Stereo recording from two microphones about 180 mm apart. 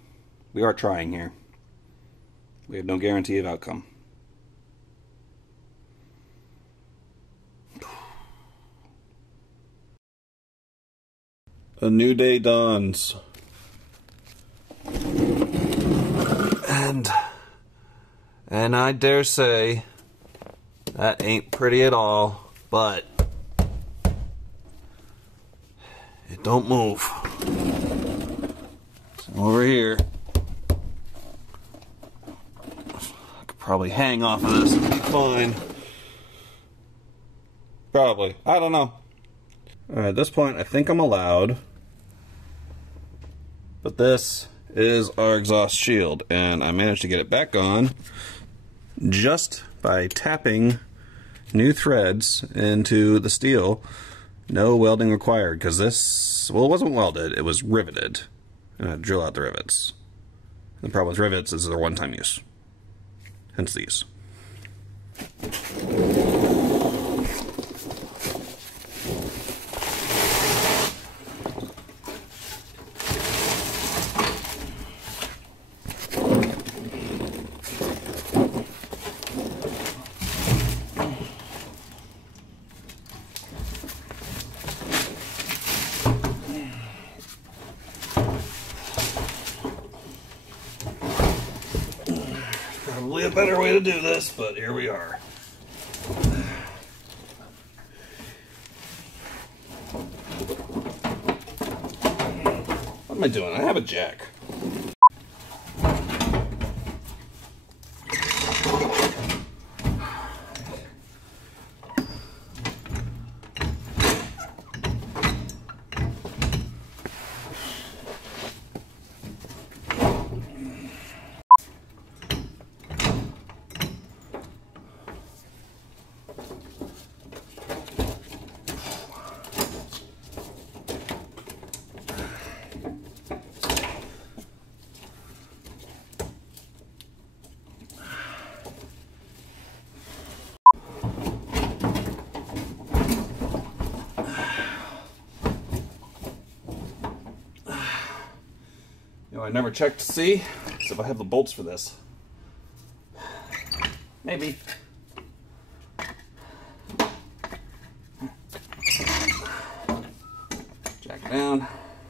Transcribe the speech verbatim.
we are trying here. We have no guarantee of outcome. A new day dawns. And, and I dare say, that ain't pretty at all, but it don't move. It's over here. I could probably hang off of this and be fine. Probably. I don't know. Alright, at this point, I think I'm allowed. But this is our exhaust shield, and I managed to get it back on just by tapping new threads into the steel. No welding required, because this, well, it wasn't welded, it was riveted. And I had to drill out the rivets. The problem with rivets is they're one-time use. Hence these. Probably a better way to do this, but here we are. What am I doing? I have a jack. I never checked to see if I have the bolts for this. Maybe. Jack it down.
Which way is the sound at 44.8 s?
20° right (ahead or behind).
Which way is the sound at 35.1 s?
45° right (ahead or behind).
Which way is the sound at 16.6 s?
10° left (ahead or behind).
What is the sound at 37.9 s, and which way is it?
Speech, 40° right (ahead or behind).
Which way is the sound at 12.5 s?
25° right (ahead or behind).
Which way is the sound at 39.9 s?
15° right (ahead or behind).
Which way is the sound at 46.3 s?
40° right (ahead or behind).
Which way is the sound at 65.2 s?
40° right (ahead or behind).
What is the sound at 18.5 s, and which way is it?
Speech, 10° left (ahead or behind).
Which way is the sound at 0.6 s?
15° left (ahead or behind).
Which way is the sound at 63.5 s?
20° right (ahead or behind).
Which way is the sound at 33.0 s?
25° right (ahead or behind).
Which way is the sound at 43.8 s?
Centre (ahead or behind).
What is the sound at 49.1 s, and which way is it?
Speech, 15° right (ahead or behind).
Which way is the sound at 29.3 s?
5° right (ahead or behind).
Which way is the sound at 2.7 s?
Centre (ahead or behind).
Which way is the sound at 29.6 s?
25° right (ahead or behind).